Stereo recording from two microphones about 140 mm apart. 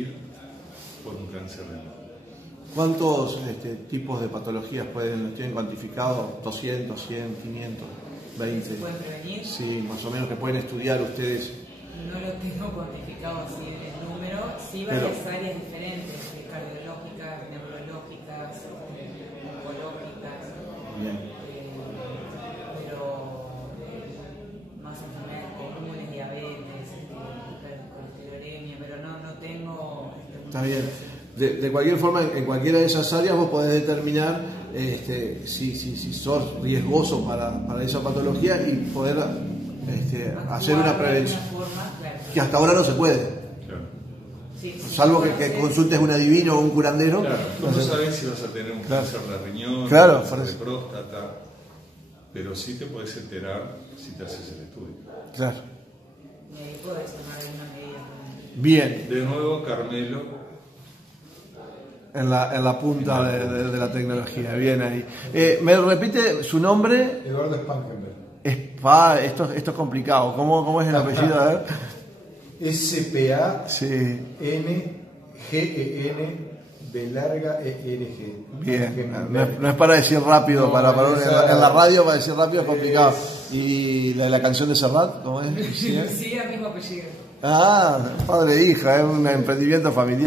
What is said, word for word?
por un cáncer renal. ¿Cuántos este, tipos de patologías pueden tienen cuantificado? ¿doscientos, cien, quinientos, veinte? ¿Se pueden prevenir? Sí, más o menos, que pueden estudiar ustedes. No lo tengo cuantificado así el número, sí varias Pero, áreas diferentes, cardiológicas, neurológicas, oncológicas. Bien. Eh, pero eh, más enfermedades comunes, diabetes, hipercolesterolemia, pero no, no tengo... Este, Está bien. De, de cualquier forma, en cualquiera de esas áreas vos podés determinar este, si, si, si sos riesgoso para, para esa patología y poder este, hacer una prevención. Forma, claro. Que hasta ahora no se puede. Claro. Sí, sí, salvo que, que consultes un adivino o un curandero. Claro, tú no sabes si vas a tener un claro. cáncer de riñón, claro, cáncer de próstata, pero sí te puedes enterar si te haces el estudio. Claro. Y ahí podés tomar alguna medida. Bien. De nuevo, Carmelo. En la, en la punta de, de, de la tecnología, bien ahí. Eh, ¿Me repite su nombre? Eduardo Spangenberg. Spa, esto, esto es complicado. ¿Cómo, cómo es el apellido? A ver. S P A N G E N B larga E R G. Bien, no es, no es para decir rápido, no, para, para en, la, en la radio para decir rápido es complicado. ¿Y la, la canción de Serrat? ¿Cómo es? Sí, sí, el mismo apellido. Ah, padre e hija, es un emprendimiento familiar.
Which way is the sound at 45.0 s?
25° right (ahead or behind).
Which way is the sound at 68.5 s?
15° right (ahead or behind).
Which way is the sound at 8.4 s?
25° right (ahead or behind).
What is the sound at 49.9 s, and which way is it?
A man's voice, 20° right (ahead or behind).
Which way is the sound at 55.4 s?
30° right (ahead or behind).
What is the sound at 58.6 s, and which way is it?
A man's voice, 15° right (ahead or behind).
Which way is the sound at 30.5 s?
20° right (ahead or behind).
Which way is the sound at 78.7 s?
15° right (ahead or behind).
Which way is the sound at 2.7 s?
20° right (ahead or behind).